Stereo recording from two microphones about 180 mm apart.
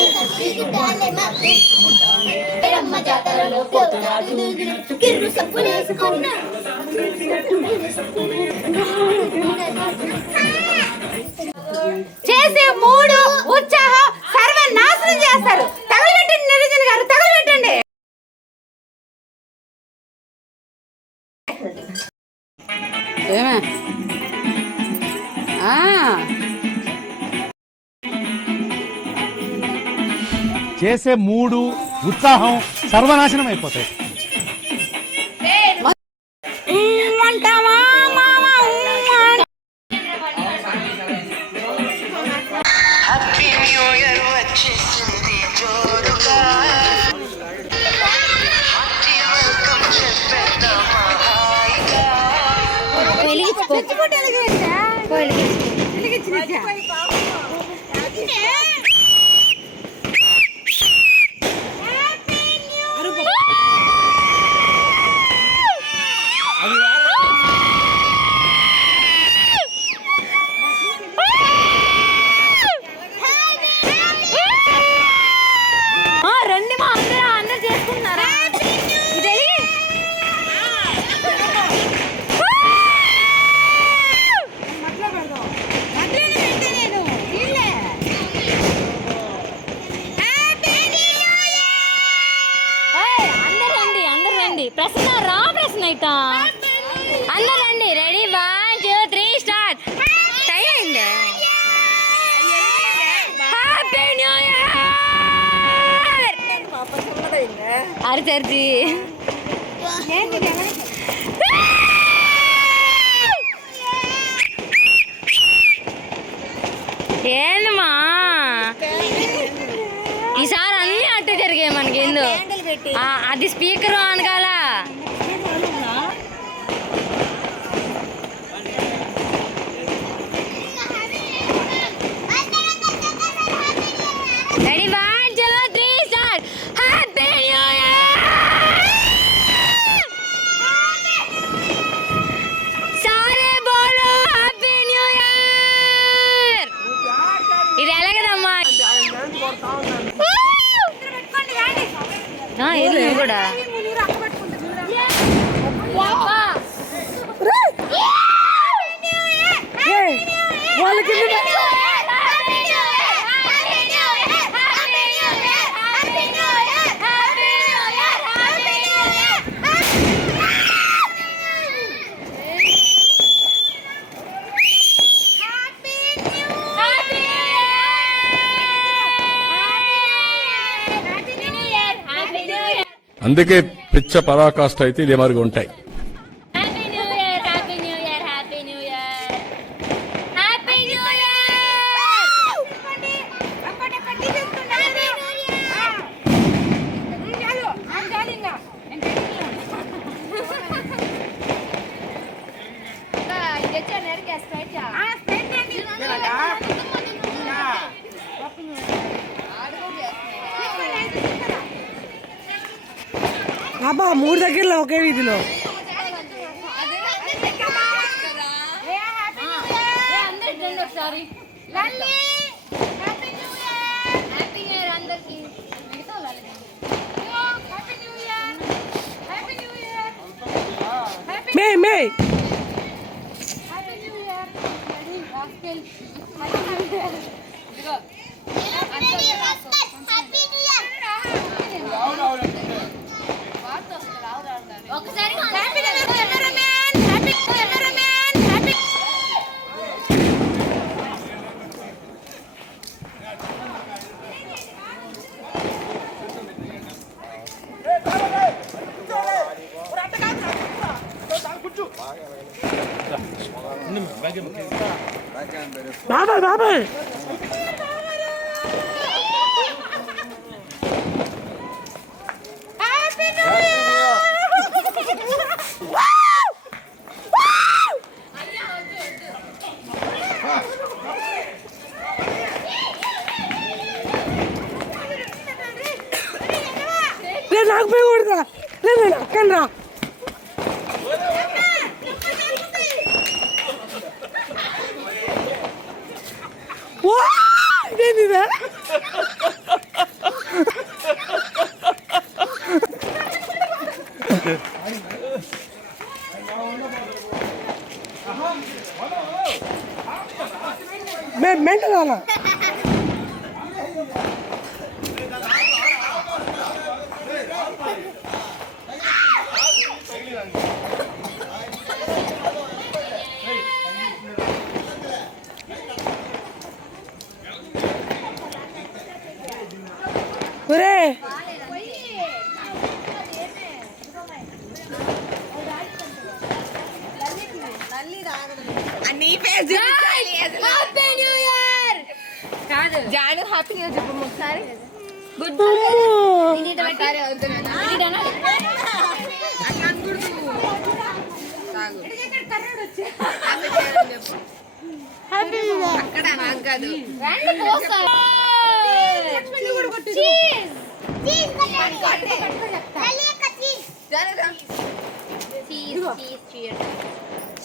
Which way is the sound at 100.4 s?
10° left (ahead or behind).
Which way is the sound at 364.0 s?
40° left (ahead or behind).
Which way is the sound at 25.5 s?
20° right (ahead or behind).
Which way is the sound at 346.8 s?
60° right (ahead or behind).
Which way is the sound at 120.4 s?
20° left (ahead or behind).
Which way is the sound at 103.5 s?
10° left (ahead or behind).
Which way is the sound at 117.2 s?
10° left (ahead or behind).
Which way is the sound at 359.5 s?
20° right (ahead or behind).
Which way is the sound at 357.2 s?
15° right (ahead or behind).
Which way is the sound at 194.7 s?
5° right (ahead or behind).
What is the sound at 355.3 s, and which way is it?
A child's voice, 5° left (ahead or behind).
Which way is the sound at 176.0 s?
Centre (ahead or behind).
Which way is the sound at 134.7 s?
10° left (ahead or behind).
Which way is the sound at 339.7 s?
50° left (ahead or behind).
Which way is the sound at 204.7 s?
5° left (ahead or behind).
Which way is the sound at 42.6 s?
20° right (ahead or behind).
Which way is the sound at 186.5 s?
Centre (ahead or behind).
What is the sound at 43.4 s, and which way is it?
Music, 45° right (ahead or behind).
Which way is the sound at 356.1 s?
65° right (ahead or behind).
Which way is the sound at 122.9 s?
20° left (ahead or behind).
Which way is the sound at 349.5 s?
70° right (ahead or behind).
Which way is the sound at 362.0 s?
30° left (ahead or behind).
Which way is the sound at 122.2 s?
45° left (ahead or behind).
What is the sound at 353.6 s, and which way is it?
Speech, centre (ahead or behind).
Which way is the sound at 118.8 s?
45° left (ahead or behind).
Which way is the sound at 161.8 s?
10° right (ahead or behind).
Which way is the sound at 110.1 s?
35° left (ahead or behind).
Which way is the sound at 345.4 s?
5° right (ahead or behind).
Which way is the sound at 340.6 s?
25° left (ahead or behind).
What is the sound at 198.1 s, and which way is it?
Children playing, 5° right (ahead or behind).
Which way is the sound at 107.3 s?
40° left (ahead or behind).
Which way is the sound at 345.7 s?
20° right (ahead or behind).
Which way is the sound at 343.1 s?
35° right (ahead or behind).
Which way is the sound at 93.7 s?
25° left (ahead or behind).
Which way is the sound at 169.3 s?
Centre (ahead or behind).